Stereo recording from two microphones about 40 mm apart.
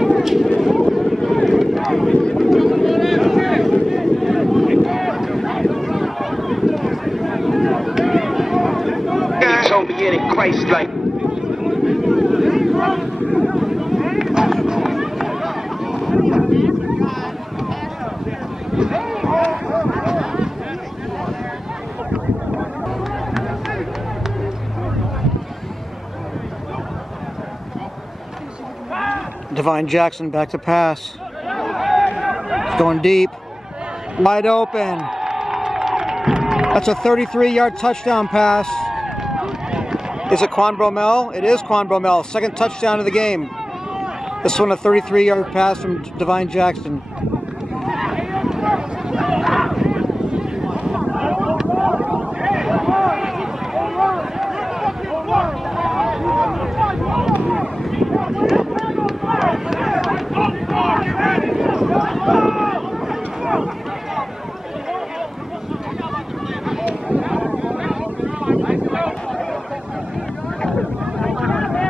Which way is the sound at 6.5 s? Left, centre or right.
Centre.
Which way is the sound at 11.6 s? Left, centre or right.
Centre.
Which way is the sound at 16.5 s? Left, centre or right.
Centre.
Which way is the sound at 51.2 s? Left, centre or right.
Centre.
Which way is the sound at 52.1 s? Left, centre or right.
Centre.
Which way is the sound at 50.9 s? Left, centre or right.
Centre.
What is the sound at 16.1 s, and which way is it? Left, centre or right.
Boat, centre.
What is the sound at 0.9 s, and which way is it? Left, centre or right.
Vehicle, centre.